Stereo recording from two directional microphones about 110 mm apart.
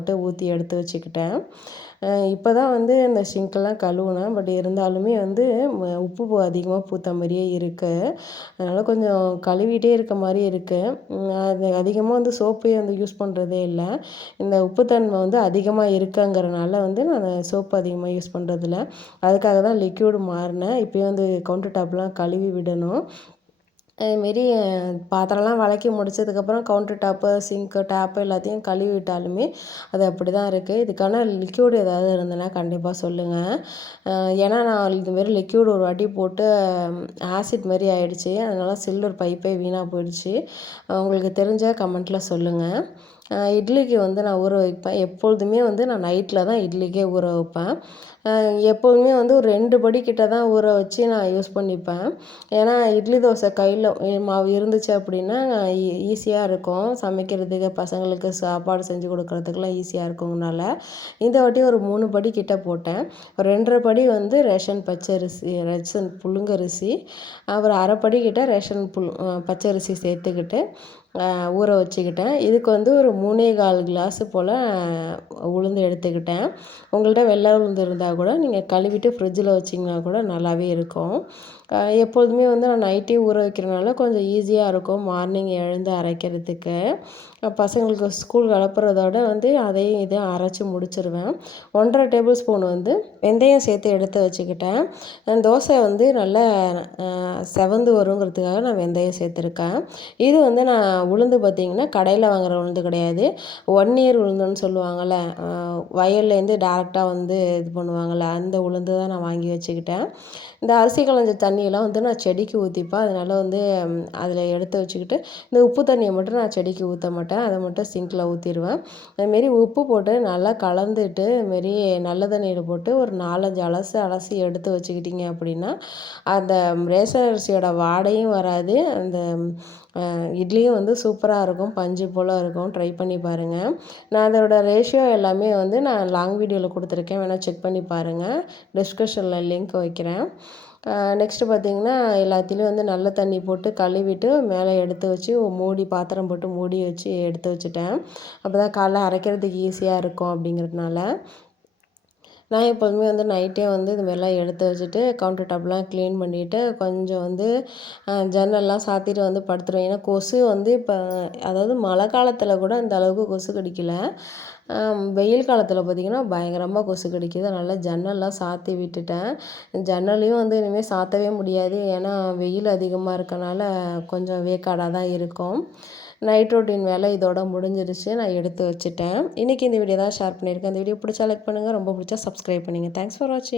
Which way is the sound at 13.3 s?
40° left (ahead or behind).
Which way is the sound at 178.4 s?
60° left (ahead or behind).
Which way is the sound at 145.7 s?
35° left (ahead or behind).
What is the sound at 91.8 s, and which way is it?
A woman's voice, 40° left (ahead or behind).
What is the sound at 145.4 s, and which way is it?
Speech, 20° left (ahead or behind).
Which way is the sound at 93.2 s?
70° left (ahead or behind).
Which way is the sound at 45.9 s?
35° left (ahead or behind).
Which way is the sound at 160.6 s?
35° left (ahead or behind).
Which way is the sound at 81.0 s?
25° left (ahead or behind).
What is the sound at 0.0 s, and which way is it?
A woman's voice, 35° left (ahead or behind).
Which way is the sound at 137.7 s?
35° left (ahead or behind).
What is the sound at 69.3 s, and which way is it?
Speech, 40° left (ahead or behind).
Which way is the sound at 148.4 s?
30° left (ahead or behind).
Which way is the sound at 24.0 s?
35° left (ahead or behind).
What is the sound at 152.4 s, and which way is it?
A woman's voice, 45° left (ahead or behind).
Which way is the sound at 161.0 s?
60° left (ahead or behind).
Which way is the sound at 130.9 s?
35° left (ahead or behind).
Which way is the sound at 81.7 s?
40° left (ahead or behind).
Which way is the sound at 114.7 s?
35° left (ahead or behind).